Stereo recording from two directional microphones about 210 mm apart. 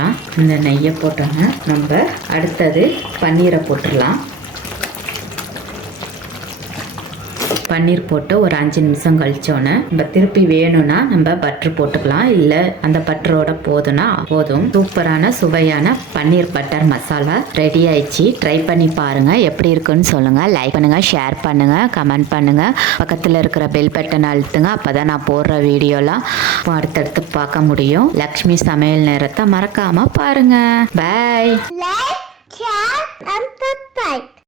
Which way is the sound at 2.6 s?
50° right (ahead or behind).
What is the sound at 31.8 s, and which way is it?
A child's voice, centre (ahead or behind).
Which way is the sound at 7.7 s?
55° right (ahead or behind).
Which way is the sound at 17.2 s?
50° right (ahead or behind).